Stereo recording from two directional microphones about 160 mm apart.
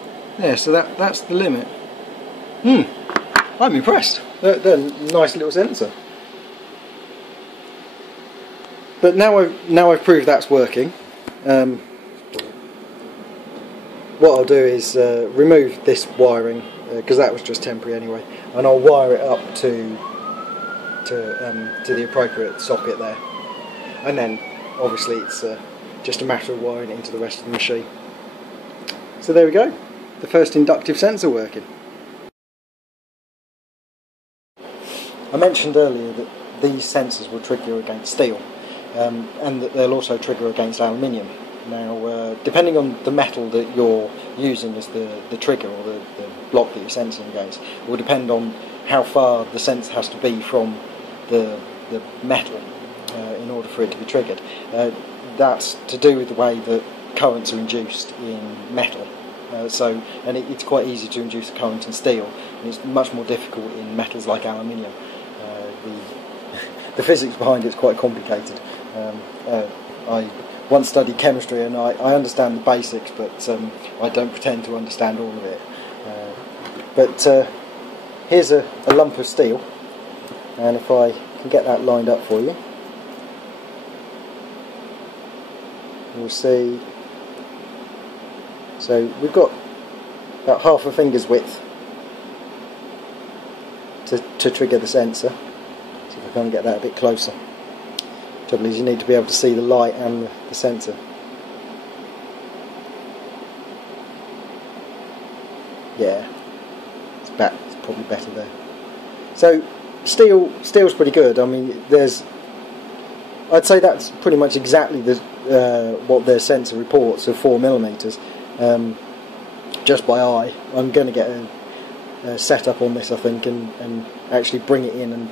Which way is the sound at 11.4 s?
10° right (ahead or behind).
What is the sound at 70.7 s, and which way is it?
Speech, 15° left (ahead or behind).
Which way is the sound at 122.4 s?
20° left (ahead or behind).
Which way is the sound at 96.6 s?
20° left (ahead or behind).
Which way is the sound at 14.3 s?
10° right (ahead or behind).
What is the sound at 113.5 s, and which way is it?
Speech, 20° left (ahead or behind).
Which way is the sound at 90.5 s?
20° left (ahead or behind).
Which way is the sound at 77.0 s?
20° left (ahead or behind).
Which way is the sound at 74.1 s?
30° left (ahead or behind).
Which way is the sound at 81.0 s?
20° left (ahead or behind).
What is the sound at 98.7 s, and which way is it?
Speech, 20° left (ahead or behind).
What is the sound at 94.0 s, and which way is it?
Speech, 20° left (ahead or behind).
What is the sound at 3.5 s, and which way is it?
A man's voice, 10° left (ahead or behind).